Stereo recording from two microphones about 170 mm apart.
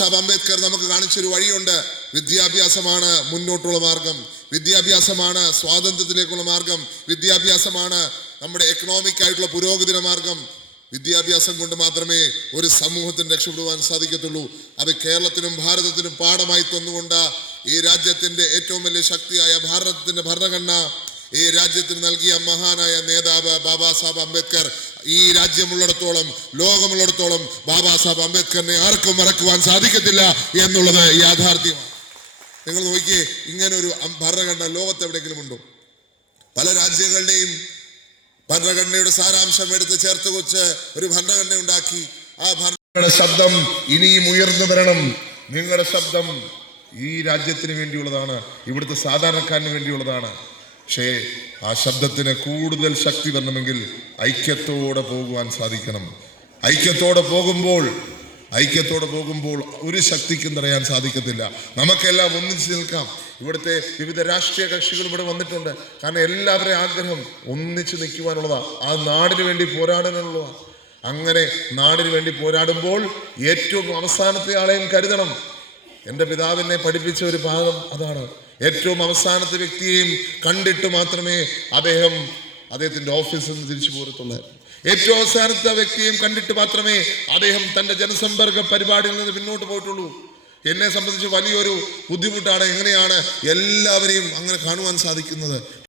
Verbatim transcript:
അംബേദ്കർ നമുക്ക് കാണിച്ചൊരു വഴിയുണ്ട്. വിദ്യാഭ്യാസമാണ് മുന്നോട്ടുള്ള മാർഗം, വിദ്യാഭ്യാസമാണ് സ്വാതന്ത്ര്യത്തിലേക്കുള്ള മാർഗം, വിദ്യാഭ്യാസമാണ് നമ്മുടെ എക്കണോമിക് ആയിട്ടുള്ള പുരോഗതിയുടെ മാർഗം. വിദ്യാഭ്യാസം കൊണ്ട് മാത്രമേ ഒരു സമൂഹത്തിന് രക്ഷപ്പെടുവാൻ സാധിക്കത്തുള്ളൂ. അത് കേരളത്തിനും ഭാരതത്തിനും പാഠമായി തന്നുകൊണ്ട് ഈ രാജ്യത്തിന്റെ ഏറ്റവും വലിയ ശക്തിയായ ഭാരതത്തിന്റെ ഭരണഘടന ഈ രാജ്യത്തിന് നൽകിയ മഹാനായ നേതാവ് ബാബാ സാഹേബ് അംബേദ്കർ, ഈ രാജ്യമുള്ളിടത്തോളം ലോകമുള്ളിടത്തോളം ബാബാ സാഹേബ് അംബേദ്കറിനെ ആർക്കും മറക്കുവാൻ സാധിക്കത്തില്ല എന്നുള്ളത് യാഥാർത്ഥ്യമാണ്. നിങ്ങൾ നോക്കിയേ, ഇങ്ങനെ ഒരു ഭരണഘടന ലോകത്ത് എവിടെയെങ്കിലും ഉണ്ടോ? പല രാജ്യങ്ങളുടെയും ഭരണഘടനയുടെ സാരാംശം എടുത്ത് ചേർത്ത് വെച്ച് ഒരു ഭരണഘടന ഉണ്ടാക്കി. ആ ഭരണഘടനയുടെ ശബ്ദം ഇനിയും ഉയർന്നു വരണം. നിങ്ങളുടെ ശബ്ദം ഈ രാജ്യത്തിന് വേണ്ടിയുള്ളതാണ്, ഇവിടുത്തെ സാധാരണക്കാരന് വേണ്ടിയുള്ളതാണ്. പക്ഷേ ആ ശബ്ദത്തിന് കൂടുതൽ ശക്തി വരണമെങ്കിൽ ഐക്യത്തോടെ പോകുവാൻ സാധിക്കണം. ഐക്യത്തോടെ പോകുമ്പോൾ ഐക്യത്തോടെ പോകുമ്പോൾ ഒരു ശക്തിക്കും തടയാൻ സാധിക്കത്തില്ല. നമുക്കെല്ലാം ഒന്നിച്ചു നിൽക്കാം. ഇവിടുത്തെ വിവിധ രാഷ്ട്രീയ കക്ഷികൾ ഇവിടെ വന്നിട്ടുണ്ട്. കാരണം എല്ലാവരുടെയും ആഗ്രഹം ഒന്നിച്ചു നിൽക്കുവാനുള്ളതാ, ആ നാടിന് വേണ്ടി പോരാടാനുള്ളതാ. അങ്ങനെ നാടിന് വേണ്ടി പോരാടുമ്പോൾ ഏറ്റവും അവസാനത്തെ ആളെയും കരുതണം. എൻ്റെ പിതാവിനെ പഠിപ്പിച്ച ഒരു ഭാഗം അതാണ്. ഏറ്റവും അവസാനത്തെ വ്യക്തിയെയും കണ്ടിട്ട് മാത്രമേ അദ്ദേഹം അദ്ദേഹത്തിന്റെ ഓഫീസിൽ നിന്ന് തിരിച്ചു പോരത്തുള്ളൂ. ഏറ്റവും അവസാനത്തെ വ്യക്തിയെയും കണ്ടിട്ട് മാത്രമേ അദ്ദേഹം തന്റെ ജനസമ്പർക്ക പരിപാടിയിൽ നിന്ന് പിന്നോട്ട് പോയിട്ടുള്ളൂ. എന്നെ സംബന്ധിച്ച് വലിയൊരു ബുദ്ധിമുട്ടാണ്. എങ്ങനെയാണ് എല്ലാവരെയും അങ്ങനെ കാണുവാൻ സാധിക്കുന്നത്?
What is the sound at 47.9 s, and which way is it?
A man's voice, 60° left (ahead or behind).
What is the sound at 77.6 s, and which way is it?
A man's voice, 35° left (ahead or behind).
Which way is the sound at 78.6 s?
65° left (ahead or behind).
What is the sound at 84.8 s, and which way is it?
A man's voice, 65° left (ahead or behind).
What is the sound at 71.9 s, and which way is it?
A man's voice, 60° left (ahead or behind).